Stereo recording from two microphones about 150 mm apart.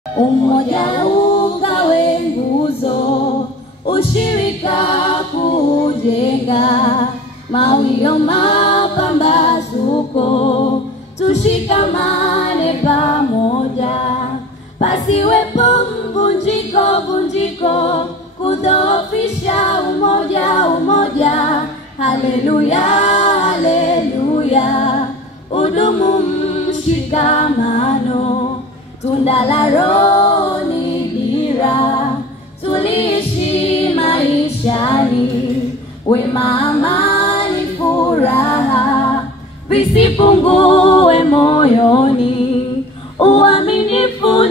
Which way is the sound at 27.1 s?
45° left (ahead or behind).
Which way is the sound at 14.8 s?
45° left (ahead or behind).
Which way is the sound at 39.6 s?
40° left (ahead or behind).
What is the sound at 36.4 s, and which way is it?
Music, 35° left (ahead or behind).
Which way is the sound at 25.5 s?
50° left (ahead or behind).